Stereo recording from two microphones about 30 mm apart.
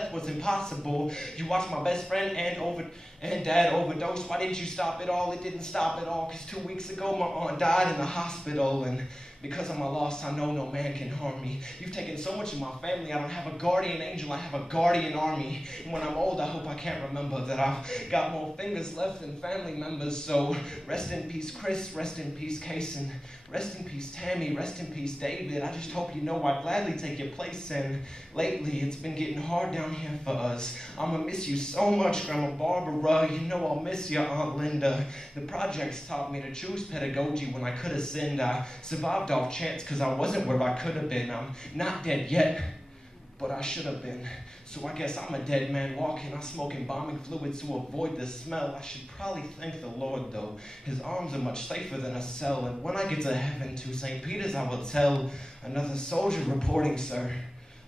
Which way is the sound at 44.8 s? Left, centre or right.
Left.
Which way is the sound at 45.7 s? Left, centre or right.
Centre.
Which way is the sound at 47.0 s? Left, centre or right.
Centre.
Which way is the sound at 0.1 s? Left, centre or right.
Left.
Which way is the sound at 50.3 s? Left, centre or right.
Left.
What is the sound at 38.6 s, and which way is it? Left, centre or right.
Speech, centre.